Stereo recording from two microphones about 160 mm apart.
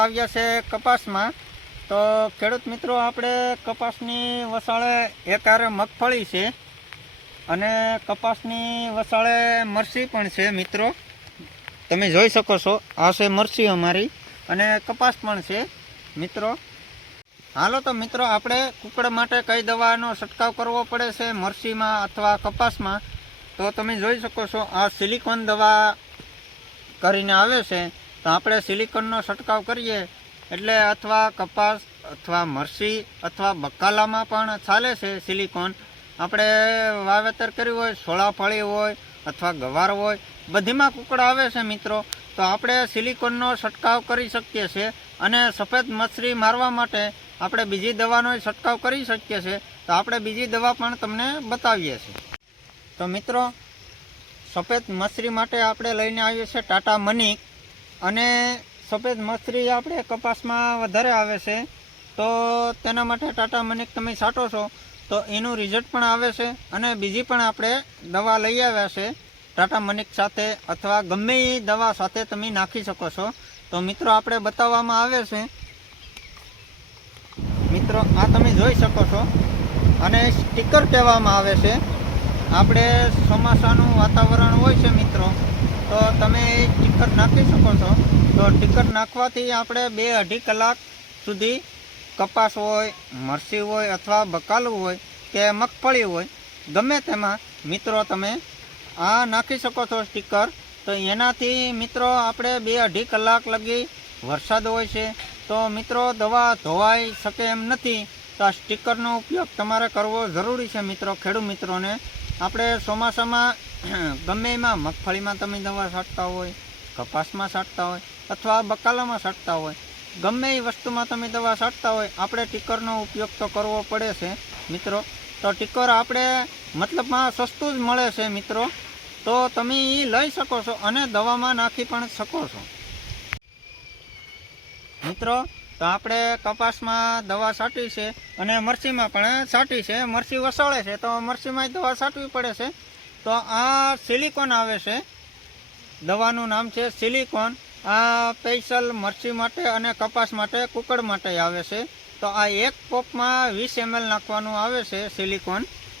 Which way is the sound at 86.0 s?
30° right (ahead or behind).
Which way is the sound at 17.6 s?
30° right (ahead or behind).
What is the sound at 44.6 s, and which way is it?
Speech, 30° right (ahead or behind).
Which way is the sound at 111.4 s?
25° right (ahead or behind).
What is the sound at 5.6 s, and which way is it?
Speech, 15° right (ahead or behind).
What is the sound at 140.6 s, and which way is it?
Speech, 20° right (ahead or behind).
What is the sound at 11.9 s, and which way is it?
Speech, 80° right.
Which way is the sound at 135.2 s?
30° right (ahead or behind).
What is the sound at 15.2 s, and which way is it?
Speech, 45° right (ahead or behind).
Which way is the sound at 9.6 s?
45° right (ahead or behind).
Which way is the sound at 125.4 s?
30° right (ahead or behind).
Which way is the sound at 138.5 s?
55° right (ahead or behind).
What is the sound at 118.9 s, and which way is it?
Speech, 30° right (ahead or behind).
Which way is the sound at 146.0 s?
40° right (ahead or behind).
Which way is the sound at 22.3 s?
5° right (ahead or behind).